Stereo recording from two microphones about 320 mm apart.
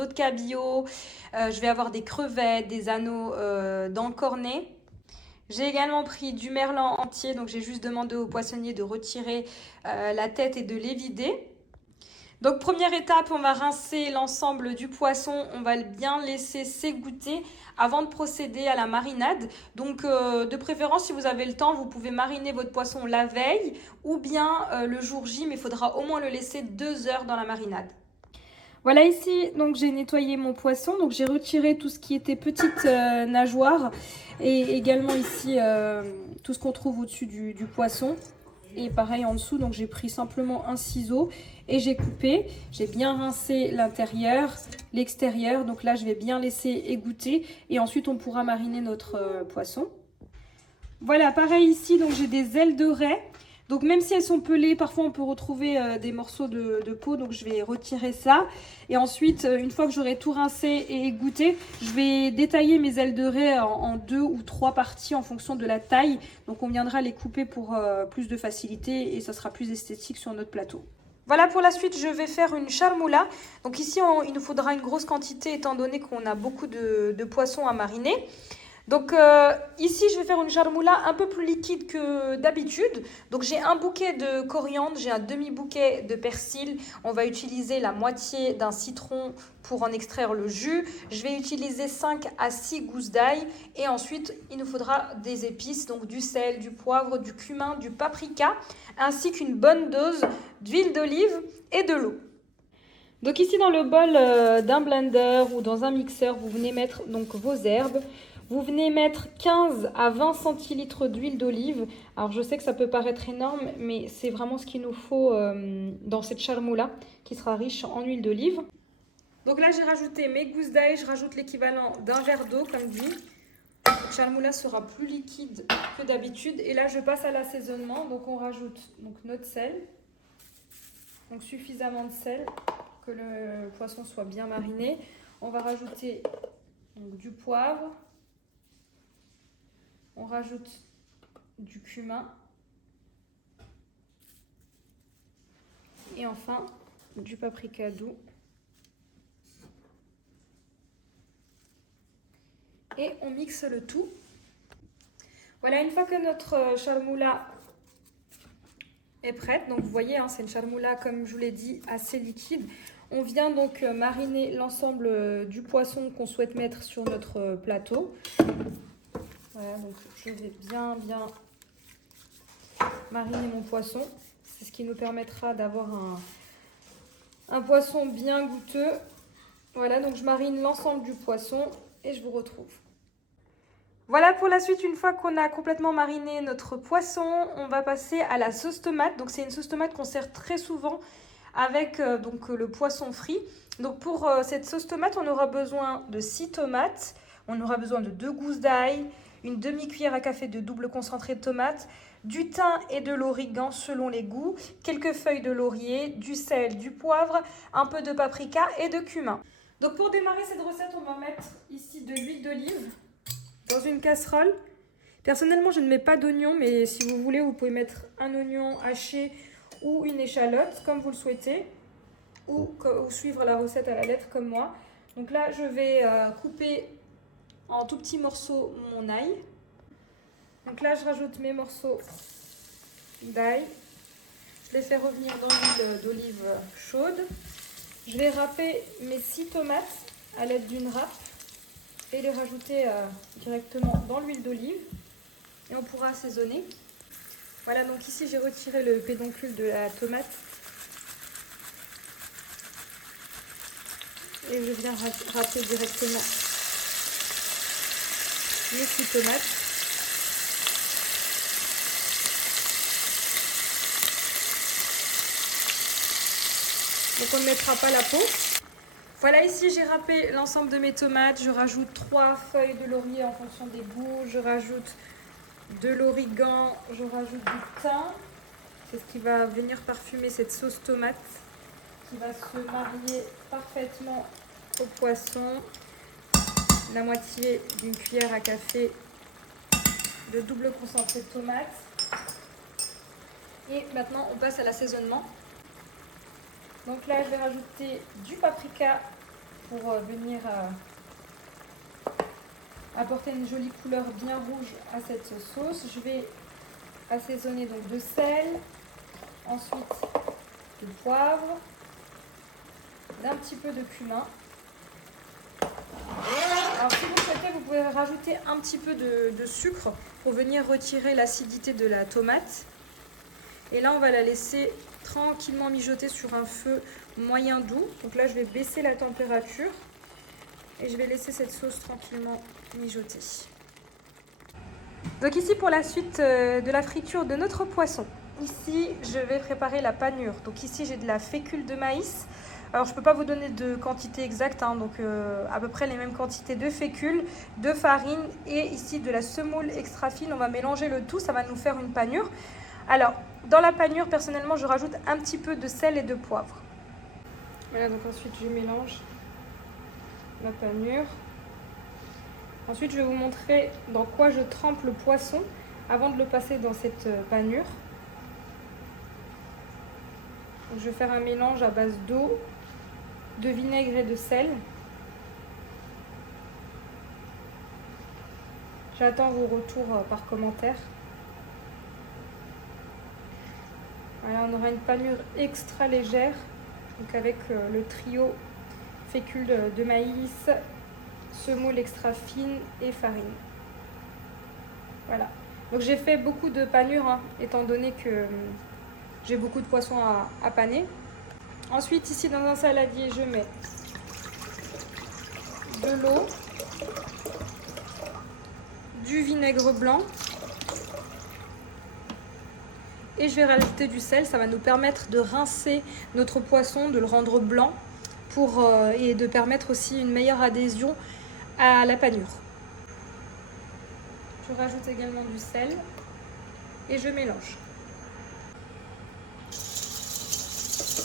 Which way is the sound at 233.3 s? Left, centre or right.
Right.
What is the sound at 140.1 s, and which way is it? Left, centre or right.
A woman's voice, right.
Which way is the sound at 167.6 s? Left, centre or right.
Right.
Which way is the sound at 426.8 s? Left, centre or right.
Right.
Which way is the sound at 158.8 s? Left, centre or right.
Right.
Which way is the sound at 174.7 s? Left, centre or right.
Right.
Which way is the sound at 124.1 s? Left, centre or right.
Right.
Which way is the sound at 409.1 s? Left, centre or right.
Right.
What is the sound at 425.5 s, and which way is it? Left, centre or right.
A woman's voice, right.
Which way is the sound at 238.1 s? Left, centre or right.
Right.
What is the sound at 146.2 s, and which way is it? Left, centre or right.
A woman's voice, right.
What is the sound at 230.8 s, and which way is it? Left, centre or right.
A woman's voice, right.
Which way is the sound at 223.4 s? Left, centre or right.
Right.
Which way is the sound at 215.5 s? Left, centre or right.
Right.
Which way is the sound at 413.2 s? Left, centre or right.
Right.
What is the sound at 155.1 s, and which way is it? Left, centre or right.
A woman's voice, right.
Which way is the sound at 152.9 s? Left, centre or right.
Right.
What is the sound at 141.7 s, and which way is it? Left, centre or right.
A woman's voice, right.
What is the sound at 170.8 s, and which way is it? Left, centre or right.
A woman's voice, right.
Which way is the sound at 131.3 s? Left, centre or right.
Right.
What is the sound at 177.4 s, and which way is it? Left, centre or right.
A woman's voice, right.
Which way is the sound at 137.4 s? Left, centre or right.
Right.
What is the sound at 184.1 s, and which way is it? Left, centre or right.
Speech, centre.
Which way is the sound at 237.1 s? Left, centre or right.
Centre.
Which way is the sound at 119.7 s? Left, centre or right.
Right.